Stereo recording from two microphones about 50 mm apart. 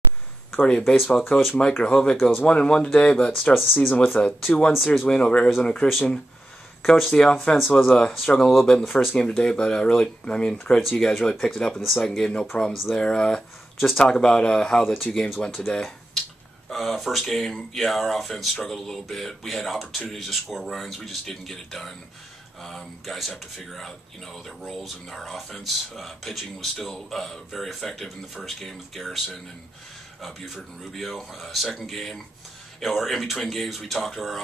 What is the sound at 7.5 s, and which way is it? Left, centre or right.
Speech, centre.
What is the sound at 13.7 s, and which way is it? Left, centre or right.
Speech, centre.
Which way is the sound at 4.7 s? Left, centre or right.
Centre.